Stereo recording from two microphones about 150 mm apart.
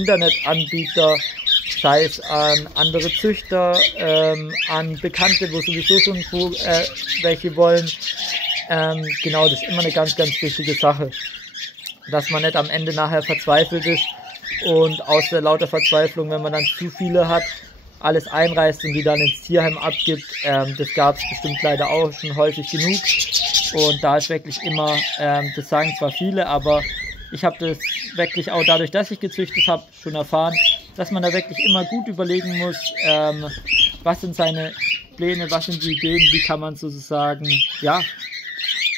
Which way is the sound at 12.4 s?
20° right (ahead or behind).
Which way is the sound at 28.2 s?
5° left (ahead or behind).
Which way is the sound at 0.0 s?
15° right (ahead or behind).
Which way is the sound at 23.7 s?
5° left (ahead or behind).